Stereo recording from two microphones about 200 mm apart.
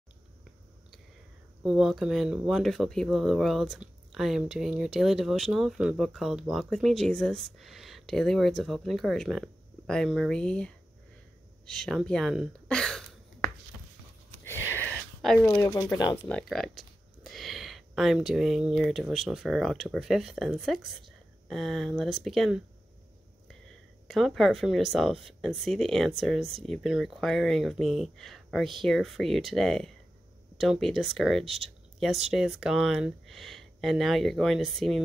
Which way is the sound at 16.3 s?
5° left (ahead or behind).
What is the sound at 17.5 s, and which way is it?
Speech, centre (ahead or behind).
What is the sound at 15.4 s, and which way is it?
Speech, 15° left (ahead or behind).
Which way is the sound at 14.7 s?
10° left (ahead or behind).